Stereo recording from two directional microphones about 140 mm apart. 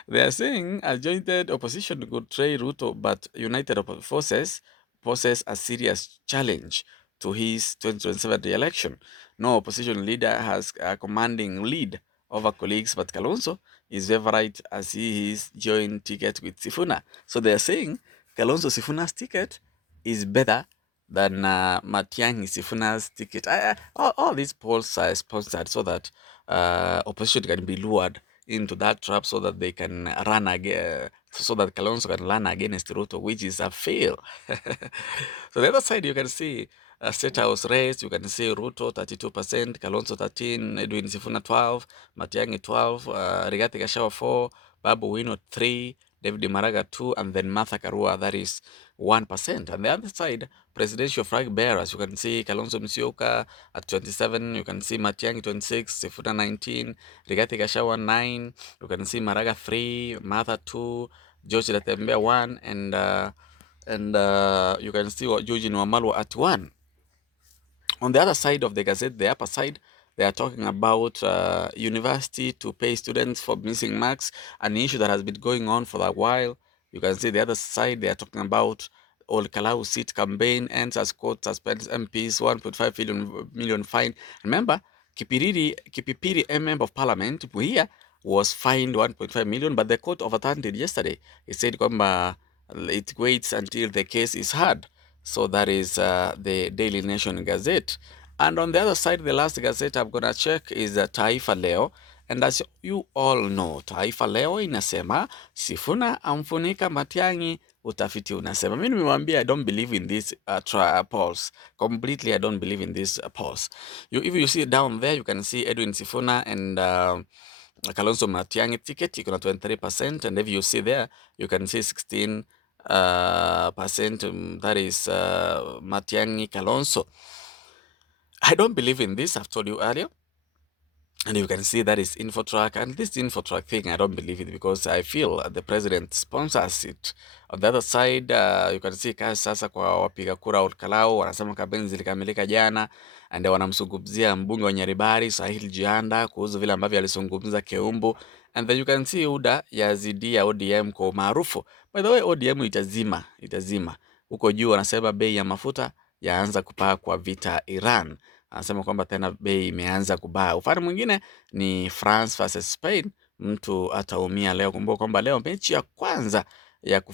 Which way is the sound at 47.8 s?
30° left (ahead or behind).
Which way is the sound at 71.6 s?
30° left (ahead or behind).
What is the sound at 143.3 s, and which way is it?
Speech, 35° left (ahead or behind).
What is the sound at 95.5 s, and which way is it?
Speech, 30° left (ahead or behind).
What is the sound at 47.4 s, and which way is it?
Speech, 30° left (ahead or behind).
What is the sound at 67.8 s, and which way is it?
Speech, 30° left (ahead or behind).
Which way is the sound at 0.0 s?
30° left (ahead or behind).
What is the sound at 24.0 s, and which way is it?
Speech, 20° left (ahead or behind).